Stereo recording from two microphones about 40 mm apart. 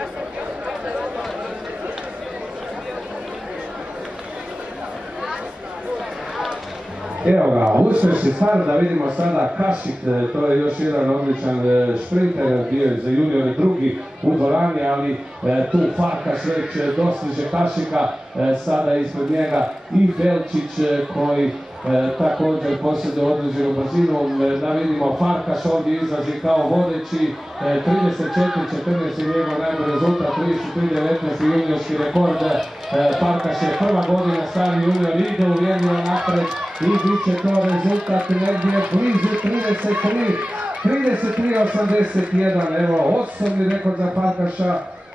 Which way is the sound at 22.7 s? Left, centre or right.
Centre.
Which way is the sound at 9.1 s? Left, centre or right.
Right.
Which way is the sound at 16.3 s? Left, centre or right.
Right.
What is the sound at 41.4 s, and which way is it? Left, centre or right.
Speech, right.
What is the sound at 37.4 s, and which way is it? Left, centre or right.
Speech, right.